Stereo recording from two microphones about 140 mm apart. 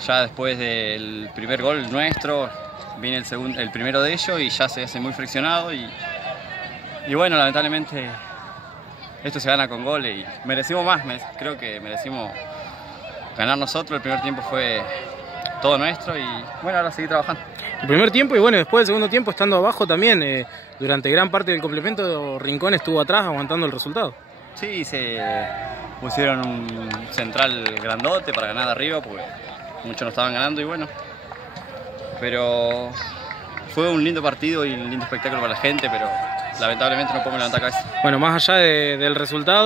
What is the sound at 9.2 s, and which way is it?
A man's voice, 5° left (ahead or behind).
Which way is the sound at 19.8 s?
20° left (ahead or behind).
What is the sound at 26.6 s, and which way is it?
Speech, 45° left (ahead or behind).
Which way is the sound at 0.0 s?
Centre (ahead or behind).